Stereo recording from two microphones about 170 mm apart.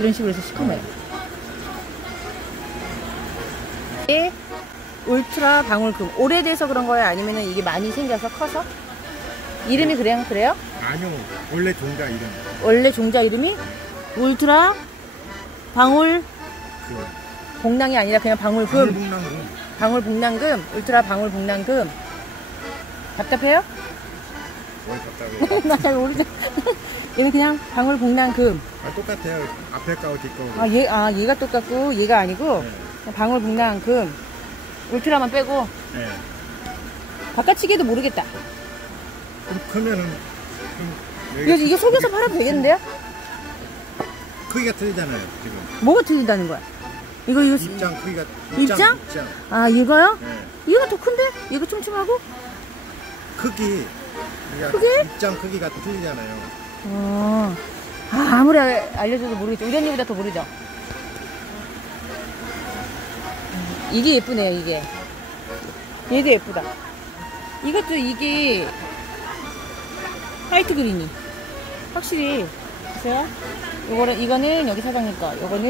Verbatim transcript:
이런 식으로 해서 시커매요. 이게 울트라 방울금. 오래돼서 그런 거예요? 아니면 이게 많이 생겨서 커서? 이름이 그냥 그래요? 아니요. 원래 종자 이름. 원래 종자 이름이 울트라 방울 복랑이 아니라 그냥 방울금. 방울복랑금. 방울복랑금. 울트라 방울복랑금. 답답해요? 뭘 답답해요? 나 잘 모르죠. 얘는 그냥 방울복랑금. 아, 똑같아요. 앞에 거하고 뒤 거. 아, 얘, 아, 얘가 똑같고 얘가 아니고 네. 방울복랑금. 울트라만 빼고. 네. 바깥치기도 모르겠다. 그럼 크면은 이거, 이거 속여서 팔아도 되겠는데요? 크기가 틀리잖아요, 지금. 뭐가 틀린다는 거야? 이거, 이거. 입장 크기가. 입장? 입장? 입장. 아, 이거요? 네. 얘가 더 큰데? 얘가 촘촘하고? 크기. 크기? 입장 크기가 틀리잖아요. 어. 아, 아무리 알려줘도 모르겠죠. 우리 언니보다 더 모르죠? 이게 예쁘네요, 이게. 얘도 예쁘다. 이것도 이게 화이트 그린이 확실히 보세요. 요거는 이거는 여기 사장님 거, 요거는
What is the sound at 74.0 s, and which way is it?
Speech, 35° left (ahead or behind).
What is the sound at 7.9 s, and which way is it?
Speech, centre (ahead or behind).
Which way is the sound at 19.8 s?
20° left (ahead or behind).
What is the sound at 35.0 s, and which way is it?
Speech, 5° left (ahead or behind).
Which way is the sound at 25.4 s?
20° left (ahead or behind).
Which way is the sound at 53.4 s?
90° right.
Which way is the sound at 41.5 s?
25° left (ahead or behind).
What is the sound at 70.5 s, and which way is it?
Speech, 35° left (ahead or behind).